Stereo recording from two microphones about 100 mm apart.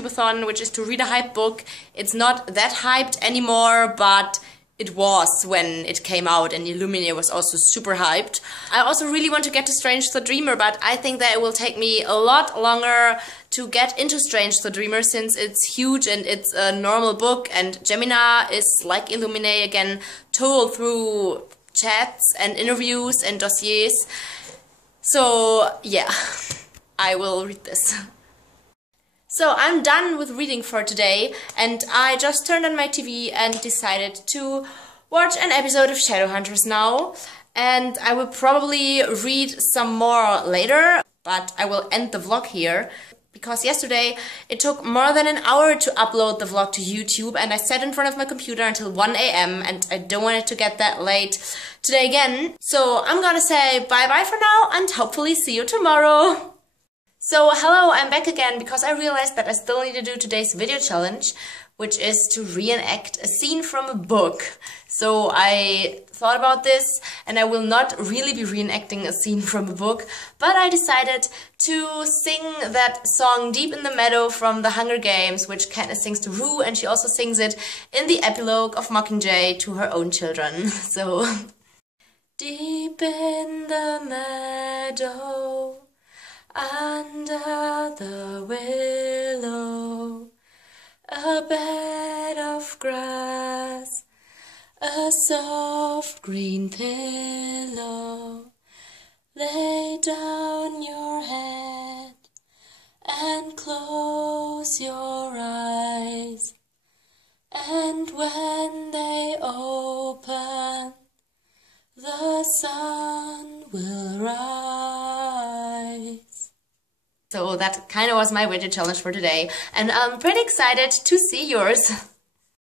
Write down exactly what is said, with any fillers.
Readathon, which is to read a hype book. It's not that hyped anymore, but it was when it came out, and Illumine was also super hyped. I also really want to get to Strange the Dreamer, but I think that it will take me a lot longer to get into Strange the Dreamer since it's huge and it's a normal book, and Gemina is, like Illumine again, told through chats and interviews and dossiers. So yeah, I will read this. So I'm done with reading for today, and I just turned on my T V and decided to watch an episode of Shadowhunters now. And I will probably read some more later, but I will end the vlog here. Because yesterday it took more than an hour to upload the vlog to YouTube, and I sat in front of my computer until one A M and I don't want it to get that late today again. So I'm gonna say bye bye for now and hopefully see you tomorrow. So hello, I'm back again because I realized that I still need to do today's video challenge, which is to reenact a scene from a book. So I thought about this, and I will not really be reenacting a scene from a book, but I decided to sing that song Deep in the Meadow from The Hunger Games, which Katniss sings to Rue, and she also sings it in the epilogue of Mockingjay to her own children. So deep in the meadow, under the willow, a bed of grass, a soft green pillow. Lay down your head and close your eyes, and when they open, the sun will rise. So that kind of was my video challenge for today, and I'm pretty excited to see yours.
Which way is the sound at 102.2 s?
65° right (ahead or behind).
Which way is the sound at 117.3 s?
10° right (ahead or behind).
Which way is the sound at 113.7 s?
60° right (ahead or behind).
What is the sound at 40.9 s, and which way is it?
A woman's voice, 5° right (ahead or behind).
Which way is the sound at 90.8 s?
5° right (ahead or behind).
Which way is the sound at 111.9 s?
60° right (ahead or behind).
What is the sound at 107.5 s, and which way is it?
Child singing, 55° right (ahead or behind).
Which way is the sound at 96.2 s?
60° right (ahead or behind).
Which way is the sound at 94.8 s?
50° right (ahead or behind).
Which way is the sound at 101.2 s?
65° right (ahead or behind).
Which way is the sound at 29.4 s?
5° right (ahead or behind).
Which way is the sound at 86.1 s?
5° right (ahead or behind).